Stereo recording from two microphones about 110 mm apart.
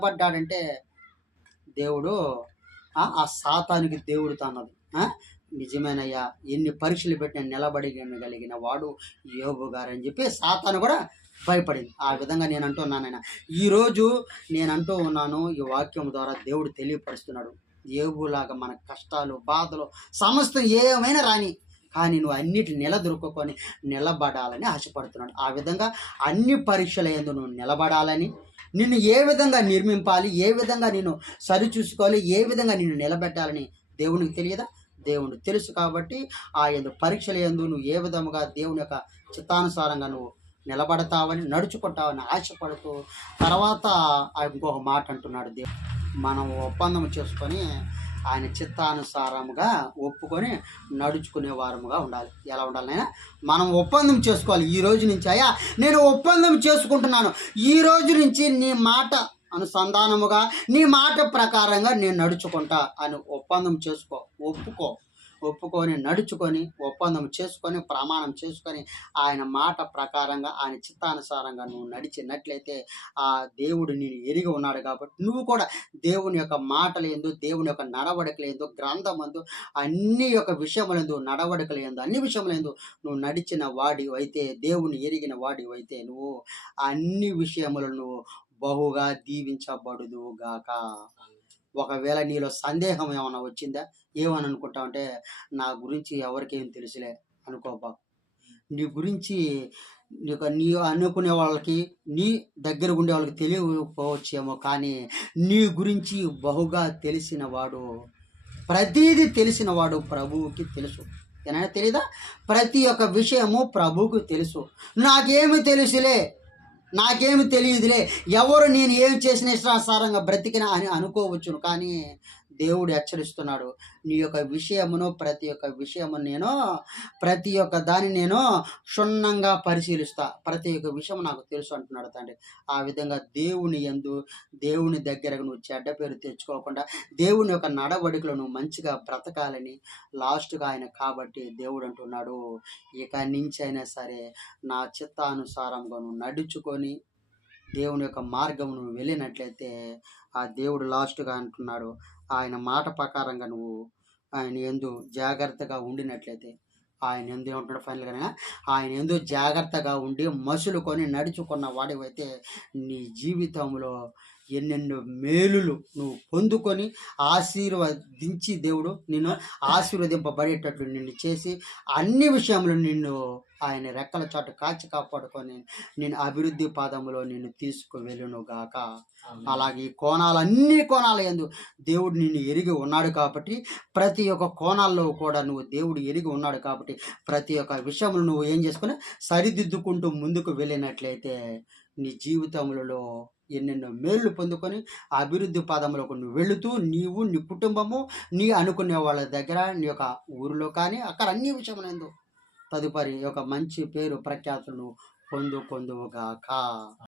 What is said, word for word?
పడ్డాడంటే దేవుడు ఆ సాతానికి దేవుడు తన్నది నిజమేనయ్యా, ఎన్ని పరీక్షలు పెట్టిన నిలబడగలిగిన వాడు యోబు గారు అని చెప్పి సాతాను కూడా భయపడింది. ఆ విధంగా నేను అంటున్నానైనా ఈరోజు నేను అంటూ ఉన్నాను, ఈ వాక్యం ద్వారా దేవుడు తెలియపరుస్తున్నాడు, యోబులాగా మన కష్టాలు బాధలు సమస్తం ఏమైనా రాని కానీ నువ్వు అన్నిటిని నిలదొరుకొని నిలబడాలని ఆశపడుతున్నాడు. ఆ విధంగా అన్ని పరీక్షల యందు నువ్వు నిలబడాలని, నిన్ను ఏ విధంగా నిర్మింపాలి, ఏ విధంగా నిన్ను సరిచూసుకోవాలి, ఏ విధంగా నిన్ను నిలబెట్టాలని దేవునికి తెలియదా? దేవుడు తెలుసు. కాబట్టి ఆ యందు పరీక్షల యందు నువ్వు ఏ విధముగా దేవుని యొక్క చిత్తానుసారంగా నువ్వు నిలబడతావని నడుచుకుంటావని ఆశపడుతూ తర్వాత ఇంకొక మాట అంటున్నాడు, దేవుడు మనం ఒప్పందం చేసుకొని ఆయన చిత్తానుసారముగా ఒప్పుకొని నడుచుకునే వారముగా ఉండాలి. ఎలా ఉండాలి? మనం ఒప్పందం చేసుకోవాలి. ఈ రోజు నుంచి అయ్యా నేను ఒప్పందం చేసుకుంటున్నాను, ఈ రోజు నుంచి నీ మాట అనుసంధానముగా నీ మాట ప్రకారంగా నేను నడుచుకుంటా అని ఒప్పందం చేసుకో, ఒప్పుకో. ఒప్పుకొని నడుచుకొని ఒప్పందం చేసుకొని ప్రమాణం చేసుకొని ఆయన మాట ప్రకారంగా ఆయన చిత్తానుసారంగా నువ్వు నడిచినట్లయితే ఆ దేవుడు నేను ఎరిగి ఉన్నాడు. కాబట్టి నువ్వు కూడా దేవుని యొక్క మాటలు ఎందు, దేవుని యొక్క నడవడికలు ఎందు, గ్రంథం ఎందు, అన్ని యొక్క విషయములందు, నడవడికలు ఎందు, అన్ని విషయములందు నువ్వు నడిచిన వాడి అయితే, దేవుని ఎరిగిన వాడి అయితే నువ్వు అన్ని విషయములను నువ్వు బహుగా దీవించబడుదు గాక. ఒకవేళ నీలో సందేహం ఏమైనా వచ్చిందా, ఏమని అనుకుంటావు అంటే నా గురించి ఎవరికేం తెలుసులే అనుకోబా. నీ గురించి నీకు నీ అనుకునే వాళ్ళకి, నీ దగ్గర ఉండే వాళ్ళకి తెలియకపోవచ్చేమో, కానీ నీ గురించి బహుగా తెలిసిన వాడు, ప్రతిదీ తెలిసిన వాడు ప్రభువుకి తెలుసు. ఏమైనా తెలీదా? ప్రతి ఒక్క విషయము ప్రభువుకు తెలుసు. నాకేమి తెలుసులే, నాకేమి తెలియదులే, ఎవరు నేను ఏమి చేసిన ఇష్టానుసారంగా బ్రతికినా అని అనుకోవచ్చును. కానీ దేవుడు హెచ్చరిస్తున్నాడు, నీ యొక్క విషయమును, ప్రతి ఒక్క విషయము నేను ప్రతి ఒక్క దాన్ని నేను క్షుణ్ణంగా పరిశీలిస్తా, ప్రతి ఒక్క విషయం నాకు తెలుసు అంటున్నాడు తండ్రి. ఆ విధంగా దేవుని యందు, దేవుని దగ్గర నువ్వు చెడ్డ పేరు తెచ్చుకోకుండా దేవుని యొక్క నడవడికలో నువ్వు మంచిగా బ్రతకాలని లాస్ట్గా ఆయన కాబట్టి దేవుడు అంటున్నాడు, ఇక నుంచి అయినా సరే నా చిత్తానుసారంగా నువ్వు నడుచుకొని దేవుని యొక్క మార్గం నువ్వు వెళ్ళినట్లయితే ఆ దేవుడు లాస్ట్గా అంటున్నాడు, ఆయన మాట ప్రకారంగా నువ్వు ఆయన యందు జాగ్రత్తగా ఉండినట్లయితే, ఆయన ఎందు ఏమంటాడు ఫైనల్గా, ఆయన ఎందు జాగ్రత్తగా ఉండి మసులుకొని నడుచుకున్న వాడివైతే నీ జీవితంలో ఎన్నెన్నో మేలులు నువ్వు పొందుకొని ఆశీర్వదించి దేవుడు నిన్ను ఆశీర్వదింపబడేటట్లు నిన్ను చేసి అన్ని విషయంలో నిన్ను ఆయన రెక్కల చాటు కాచి కాపాడుకొని నేను అభివృద్ధి పాదంలో నిన్ను తీసుకువెళ్ళును గాక. అలాగే ఈ కోణాలు, అన్ని కోణాల యందు దేవుడు నిన్ను ఎరిగి ఉన్నాడు కాబట్టి ప్రతి ఒక్క కోణాల్లో కూడా నువ్వు దేవుడు ఎరిగి ఉన్నాడు కాబట్టి ప్రతి ఒక్క విషయంలో నువ్వు ఏం చేసుకుని సరిదిద్దుకుంటూ ముందుకు వెళ్ళినట్లయితే నీ జీవితంలో ఎన్నెన్నో మేళ్ళు పొందుకొని అభివృద్ధి పాదంలోకి నువ్వు వెళుతూ నీవు, నీ కుటుంబము, నీ అనుకునే వాళ్ళ దగ్గర, నీ యొక్క ఊరిలో కానీ అక్కడ అన్ని విషయములందు తదుపరి ఒక మంచి పేరు ప్రఖ్యాతులను పొందు పొందువుగాక.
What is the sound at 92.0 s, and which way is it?
Speech, 30° right (ahead or behind).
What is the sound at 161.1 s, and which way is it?
Speech, 35° right (ahead or behind).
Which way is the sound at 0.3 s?
30° right (ahead or behind).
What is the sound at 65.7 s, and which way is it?
Speech, 35° right (ahead or behind).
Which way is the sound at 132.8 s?
35° right (ahead or behind).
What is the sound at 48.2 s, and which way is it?
Speech, 35° right (ahead or behind).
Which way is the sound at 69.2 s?
35° right (ahead or behind).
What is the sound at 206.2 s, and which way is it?
Speech, 35° right (ahead or behind).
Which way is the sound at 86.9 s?
35° right (ahead or behind).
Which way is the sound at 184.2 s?
30° right (ahead or behind).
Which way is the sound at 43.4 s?
30° right (ahead or behind).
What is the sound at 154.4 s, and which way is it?
Speech, 25° right (ahead or behind).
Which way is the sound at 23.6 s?
35° right (ahead or behind).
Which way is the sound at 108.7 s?
35° right (ahead or behind).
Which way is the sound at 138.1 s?
30° right (ahead or behind).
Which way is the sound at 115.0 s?
30° right (ahead or behind).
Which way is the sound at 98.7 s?
35° right (ahead or behind).